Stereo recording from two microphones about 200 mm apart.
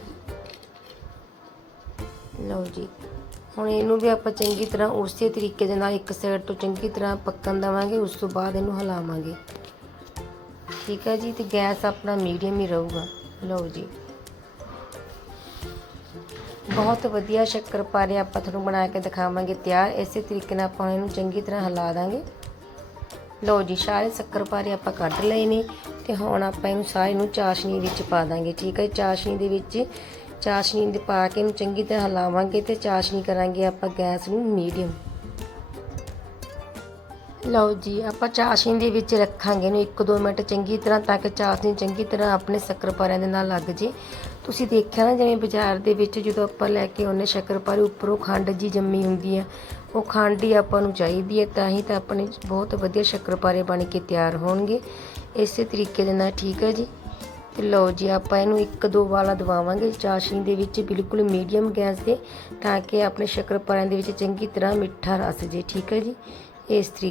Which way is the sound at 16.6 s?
Centre (ahead or behind).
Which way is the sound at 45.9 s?
25° left (ahead or behind).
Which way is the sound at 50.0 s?
10° left (ahead or behind).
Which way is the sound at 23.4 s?
5° right (ahead or behind).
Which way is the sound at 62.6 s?
10° left (ahead or behind).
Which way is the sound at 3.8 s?
Centre (ahead or behind).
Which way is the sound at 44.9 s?
5° left (ahead or behind).